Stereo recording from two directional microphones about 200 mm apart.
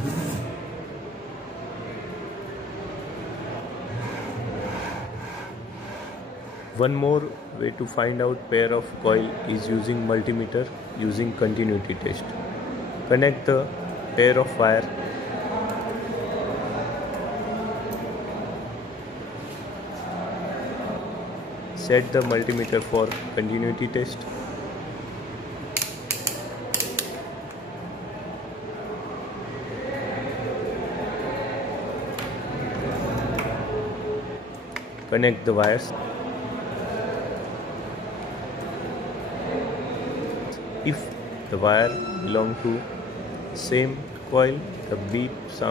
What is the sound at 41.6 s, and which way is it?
Speech, 20° left (ahead or behind).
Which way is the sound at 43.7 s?
20° left (ahead or behind).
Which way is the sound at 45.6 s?
20° left (ahead or behind).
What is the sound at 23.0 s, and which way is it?
Speech, 20° left (ahead or behind).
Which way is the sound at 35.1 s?
20° left (ahead or behind).